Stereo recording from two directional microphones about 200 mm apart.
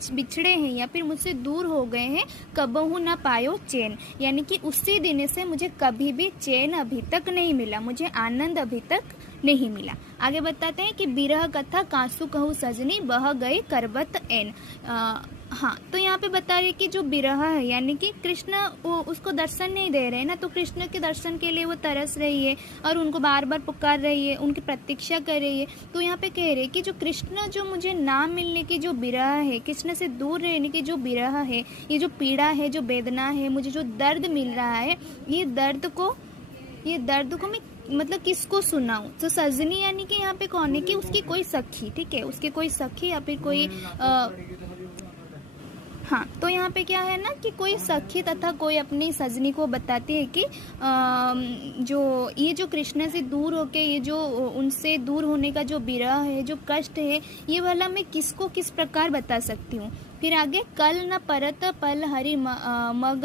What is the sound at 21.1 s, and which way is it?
A woman's voice, 15° right (ahead or behind).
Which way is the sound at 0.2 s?
15° right (ahead or behind).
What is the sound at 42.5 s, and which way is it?
A woman's voice, 15° right (ahead or behind).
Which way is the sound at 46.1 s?
10° right (ahead or behind).